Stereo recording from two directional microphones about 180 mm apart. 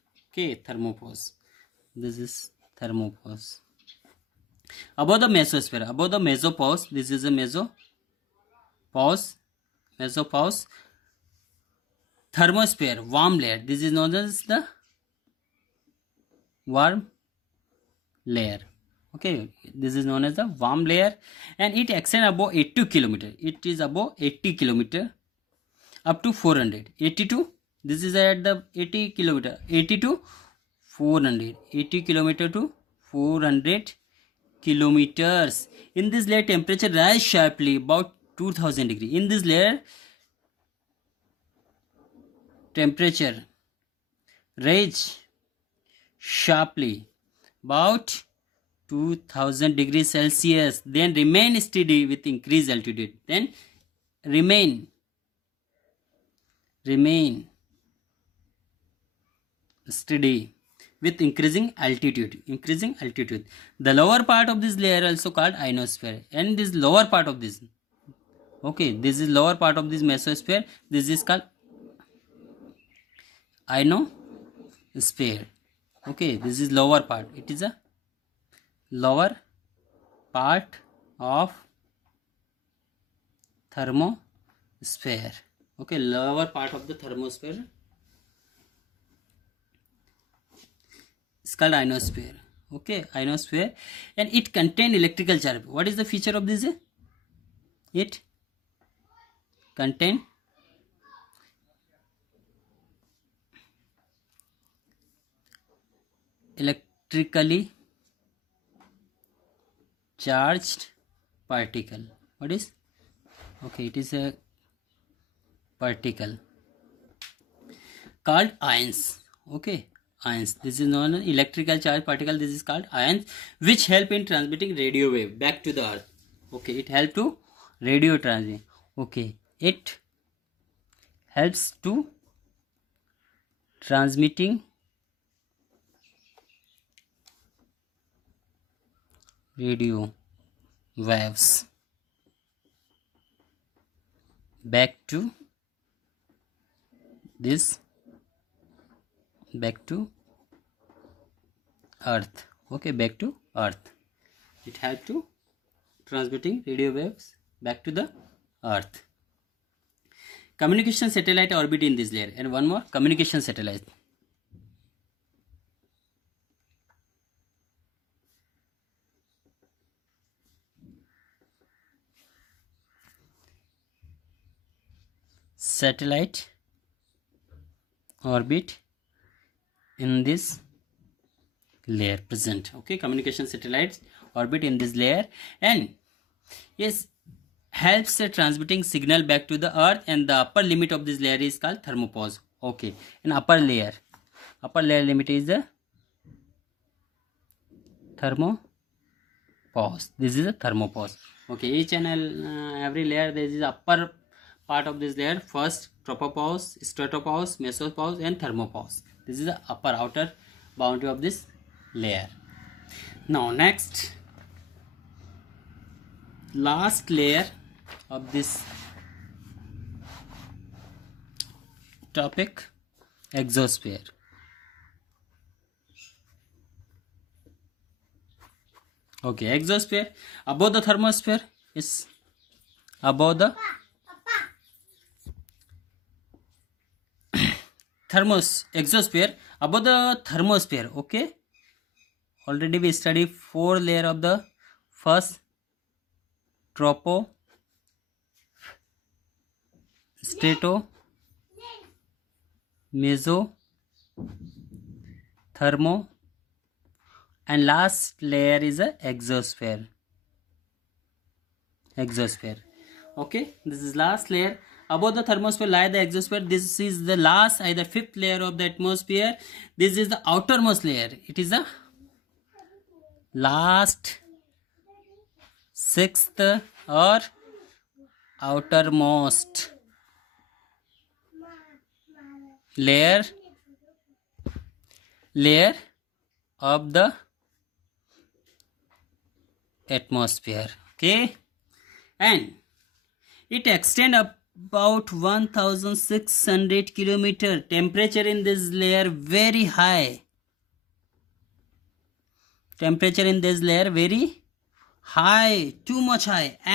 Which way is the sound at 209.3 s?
25° left (ahead or behind).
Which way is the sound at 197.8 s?
10° left (ahead or behind).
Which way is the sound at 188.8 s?
35° left (ahead or behind).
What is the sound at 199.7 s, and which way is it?
Speech, 5° left (ahead or behind).